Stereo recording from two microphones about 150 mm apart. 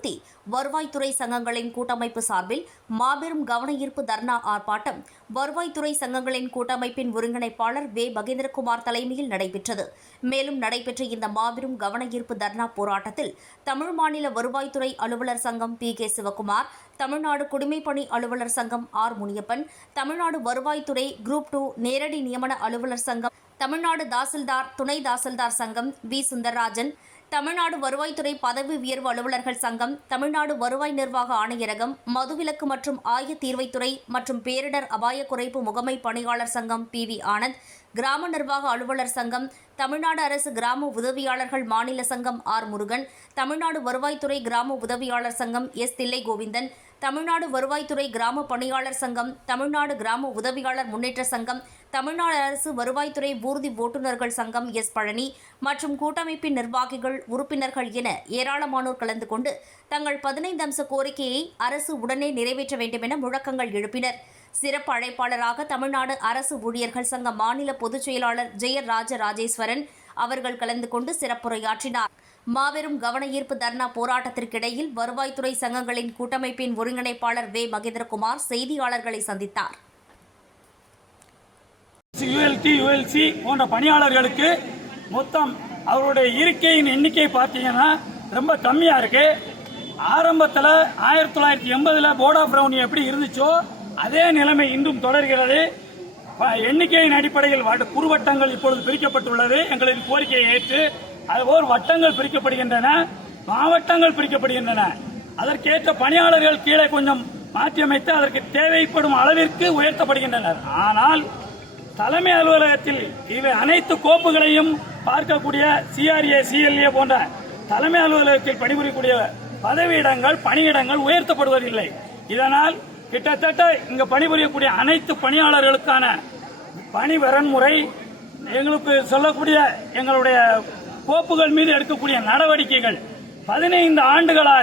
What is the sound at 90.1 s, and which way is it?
A man's voice, 40° left (ahead or behind).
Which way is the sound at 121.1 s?
Centre (ahead or behind).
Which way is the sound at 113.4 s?
35° left (ahead or behind).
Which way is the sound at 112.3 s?
35° left (ahead or behind).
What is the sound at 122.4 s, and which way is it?
A man's voice, 35° left (ahead or behind).